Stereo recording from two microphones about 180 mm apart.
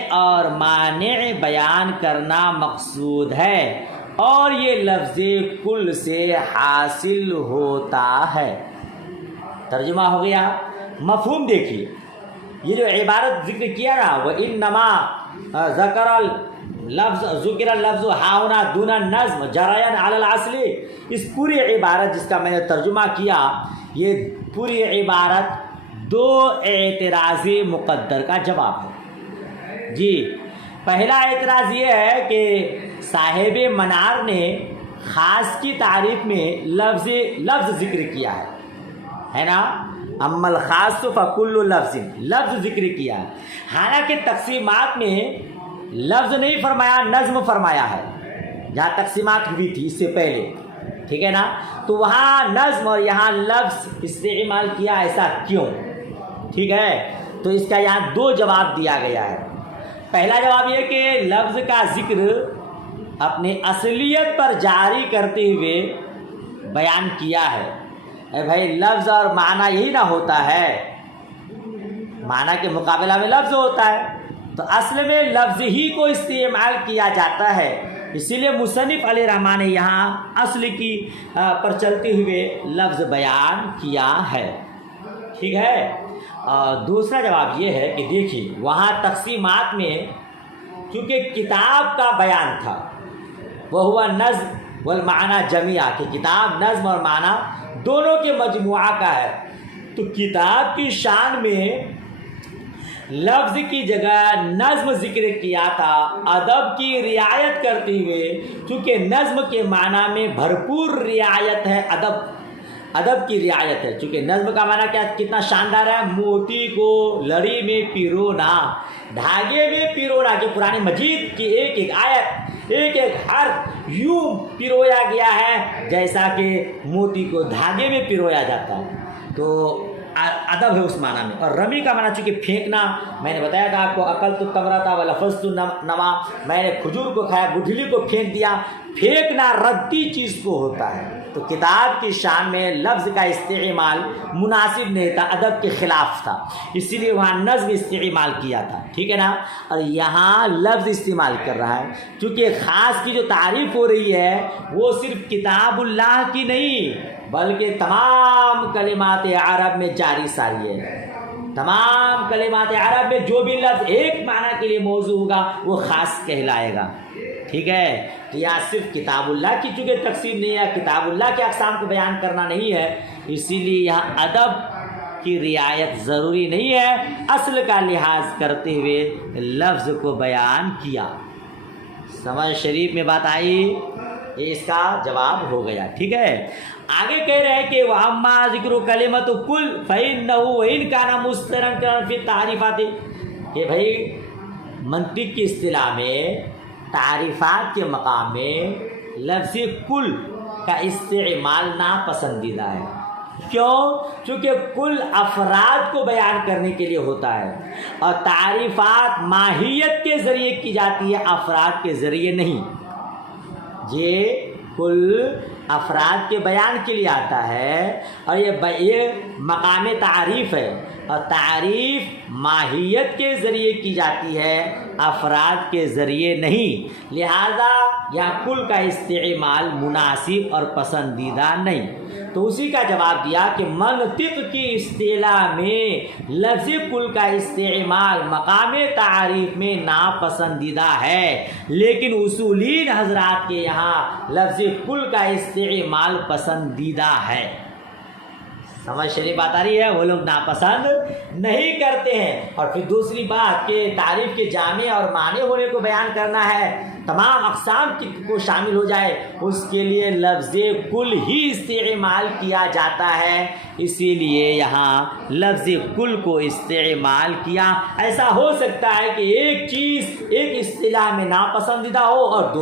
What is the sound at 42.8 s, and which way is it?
Speech, 40° right (ahead or behind).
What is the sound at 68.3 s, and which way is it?
Speech, 25° right (ahead or behind).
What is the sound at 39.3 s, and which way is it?
A woman's voice, 30° right (ahead or behind).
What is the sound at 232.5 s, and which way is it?
A man's voice, 25° right (ahead or behind).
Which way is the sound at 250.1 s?
50° right (ahead or behind).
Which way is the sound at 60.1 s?
30° right (ahead or behind).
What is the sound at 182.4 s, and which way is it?
Speech, 25° right (ahead or behind).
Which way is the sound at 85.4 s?
35° right (ahead or behind).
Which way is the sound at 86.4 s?
55° right (ahead or behind).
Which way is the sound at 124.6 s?
30° right (ahead or behind).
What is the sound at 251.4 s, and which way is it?
Speech, 35° right (ahead or behind).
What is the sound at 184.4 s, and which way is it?
Speech, 20° right (ahead or behind).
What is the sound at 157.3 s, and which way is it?
Speech, 25° right (ahead or behind).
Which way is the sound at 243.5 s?
25° right (ahead or behind).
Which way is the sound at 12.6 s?
25° right (ahead or behind).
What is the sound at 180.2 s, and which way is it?
Speech, 45° right (ahead or behind).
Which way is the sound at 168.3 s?
25° right (ahead or behind).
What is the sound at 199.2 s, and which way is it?
Speech, 35° right (ahead or behind).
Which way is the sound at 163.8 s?
35° right (ahead or behind).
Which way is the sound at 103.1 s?
35° right (ahead or behind).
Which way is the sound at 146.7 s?
40° right (ahead or behind).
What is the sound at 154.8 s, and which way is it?
Speech, 40° right (ahead or behind).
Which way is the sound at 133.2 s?
25° right (ahead or behind).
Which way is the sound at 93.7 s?
25° right (ahead or behind).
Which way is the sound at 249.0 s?
20° right (ahead or behind).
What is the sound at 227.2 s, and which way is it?
Speech, 25° right (ahead or behind).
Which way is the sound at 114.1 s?
30° right (ahead or behind).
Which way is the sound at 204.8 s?
30° right (ahead or behind).